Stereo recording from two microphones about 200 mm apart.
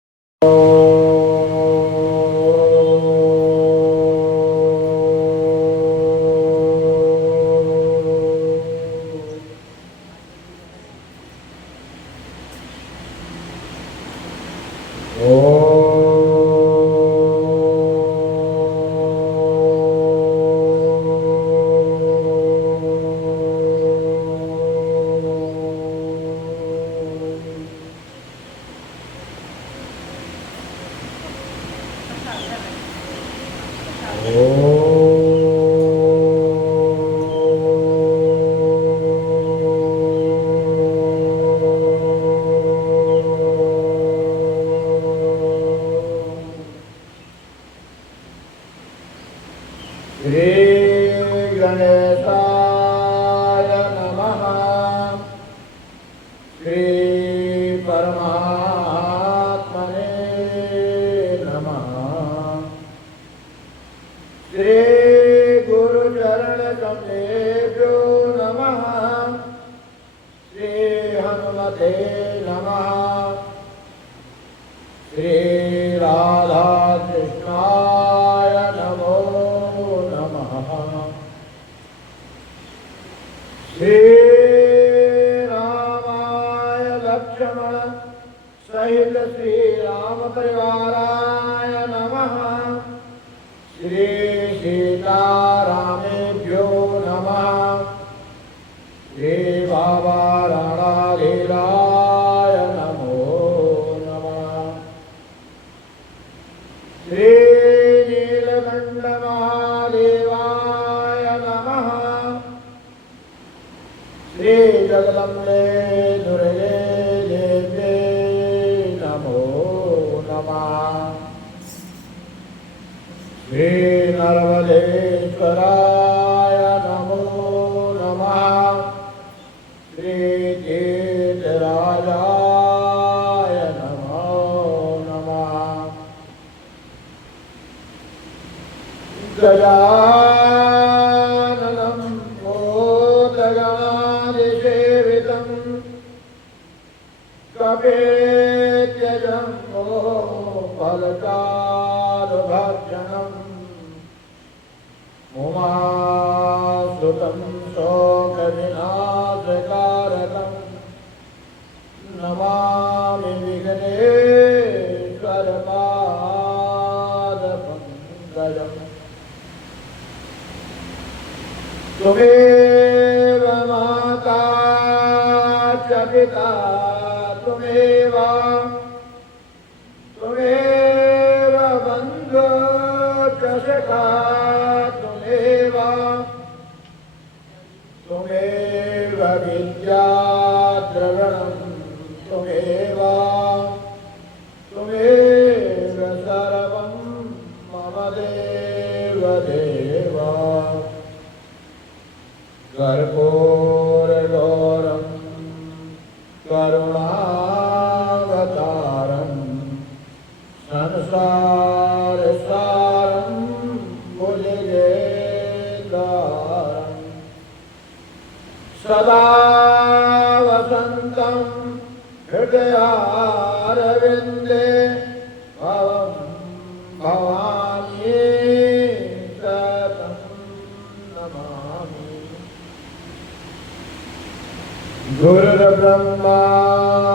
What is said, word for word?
सहित श्री राम परिवाराय नमः। श्री सीतारामेभ्यो नमः। श्री बाबा राणालीलाय नमो नमः। श्री नीलकंठ महादेवाय नमः। श्री जगदम्बे दुर्गे श्री नर्मदेश्वराय नमो नमः। श्री तीर्थराजाय नमो नमः। गजाननं भूतगणादिसेवितं कपित्यजम्बो फलचारुभक्षणम् उमासुतं शोकविनाशकारकं नमामि विघ्नेश्वरपादपङ्कजम्। त्वमेव माता च पिता त्वमेव त्वमेव बन्धु च सखा त्वमेव त्वमेव विद्याद्रविणं त्वमेव त्वमेव सर्वं मम देव देव। कर्पूरगौरं करुणावतारं संसारसारं भुजगेन्द्रहारं सदा वसन्तं हृदयारविन्दे भवं भवामि सतं नमामि। गुरुर्ब्रह्मा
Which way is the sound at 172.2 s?
35° left (ahead or behind).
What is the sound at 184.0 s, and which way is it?
Chant, 35° left (ahead or behind).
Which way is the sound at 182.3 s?
35° left (ahead or behind).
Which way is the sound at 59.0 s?
35° left (ahead or behind).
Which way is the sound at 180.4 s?
35° left (ahead or behind).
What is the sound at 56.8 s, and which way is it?
Mantra, 35° left (ahead or behind).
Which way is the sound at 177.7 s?
35° left (ahead or behind).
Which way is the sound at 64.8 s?
40° left (ahead or behind).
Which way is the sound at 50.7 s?
35° left (ahead or behind).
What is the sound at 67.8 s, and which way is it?
Music, 35° left (ahead or behind).